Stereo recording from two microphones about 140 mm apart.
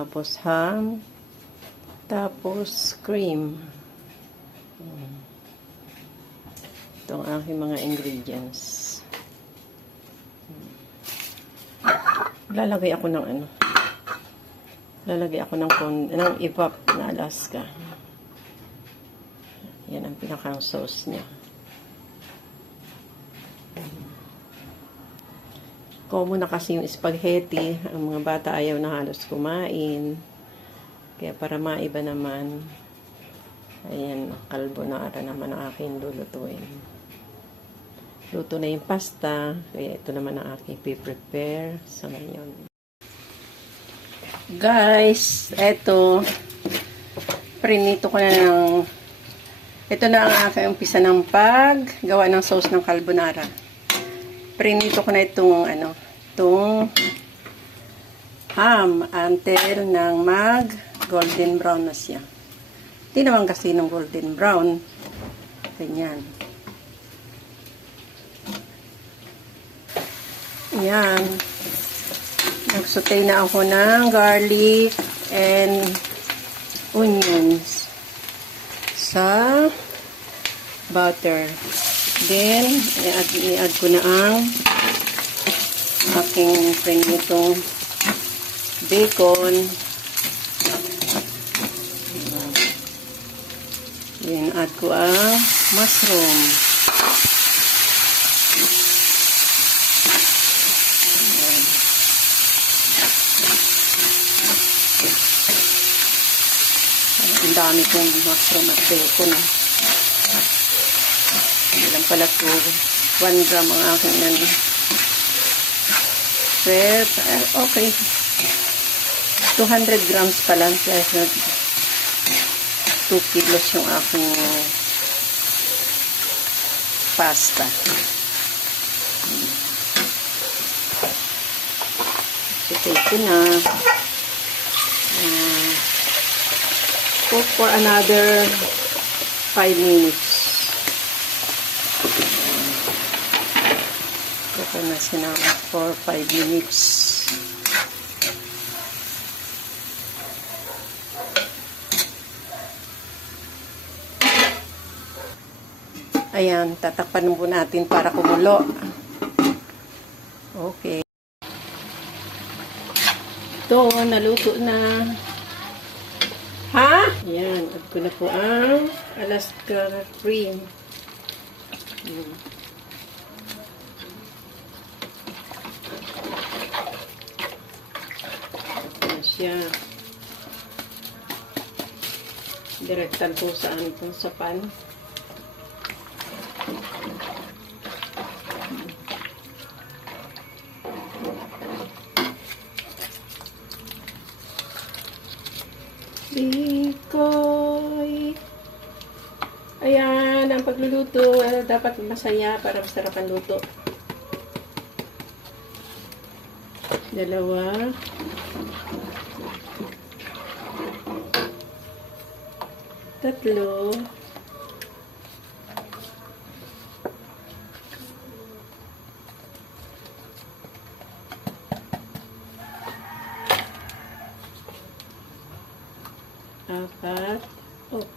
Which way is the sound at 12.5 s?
5° left (ahead or behind).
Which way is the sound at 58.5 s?
25° right (ahead or behind).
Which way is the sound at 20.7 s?
10° left (ahead or behind).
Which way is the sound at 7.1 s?
5° right (ahead or behind).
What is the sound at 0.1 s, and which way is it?
Speech, centre (ahead or behind).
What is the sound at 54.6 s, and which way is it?
Speech, 5° right (ahead or behind).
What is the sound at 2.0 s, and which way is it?
Speech, 5° right (ahead or behind).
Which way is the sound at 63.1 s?
20° right (ahead or behind).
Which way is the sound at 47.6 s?
20° right (ahead or behind).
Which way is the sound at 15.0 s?
Centre (ahead or behind).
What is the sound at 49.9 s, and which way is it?
Speech, 15° right (ahead or behind).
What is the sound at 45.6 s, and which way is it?
Speech, 15° right (ahead or behind).